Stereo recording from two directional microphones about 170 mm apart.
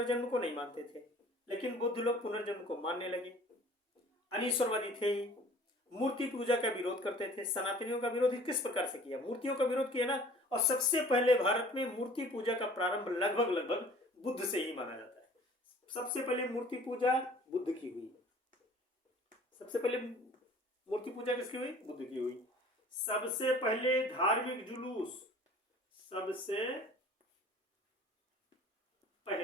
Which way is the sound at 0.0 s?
30° left (ahead or behind).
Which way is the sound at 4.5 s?
30° left (ahead or behind).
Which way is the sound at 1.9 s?
30° left (ahead or behind).